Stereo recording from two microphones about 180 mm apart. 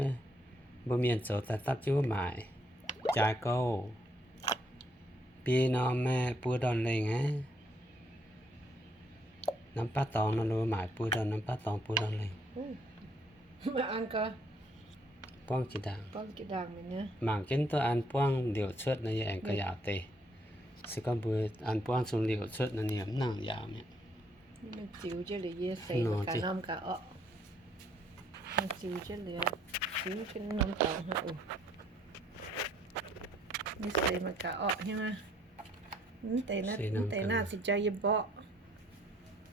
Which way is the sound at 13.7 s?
30° right (ahead or behind).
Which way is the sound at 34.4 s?
75° right (ahead or behind).